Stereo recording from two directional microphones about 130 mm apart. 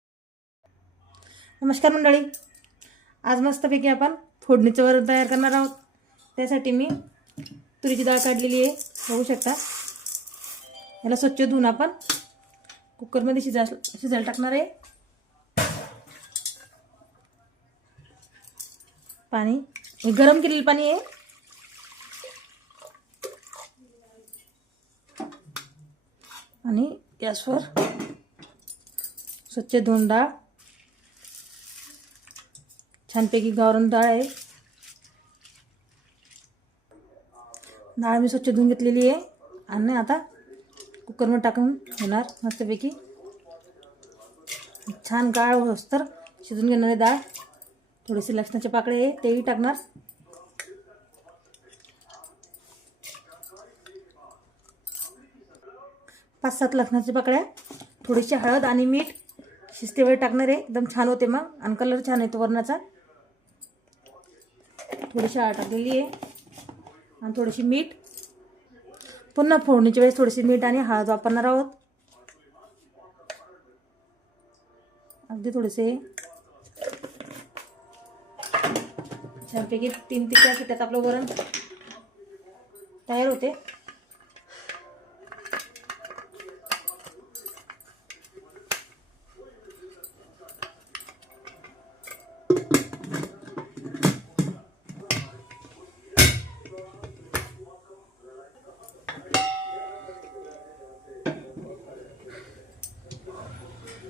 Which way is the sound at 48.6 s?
40° right (ahead or behind).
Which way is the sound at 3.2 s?
90° right.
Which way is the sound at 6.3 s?
90° right.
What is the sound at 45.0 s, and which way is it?
A woman's voice, 25° right (ahead or behind).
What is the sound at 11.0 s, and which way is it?
Speech, 65° right (ahead or behind).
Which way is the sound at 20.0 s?
40° right (ahead or behind).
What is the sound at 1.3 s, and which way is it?
A woman's voice, 40° right (ahead or behind).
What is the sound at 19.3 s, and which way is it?
Speech, 55° right (ahead or behind).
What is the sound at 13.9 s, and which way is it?
Speech, 30° right (ahead or behind).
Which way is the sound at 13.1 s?
65° right (ahead or behind).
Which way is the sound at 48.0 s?
65° right (ahead or behind).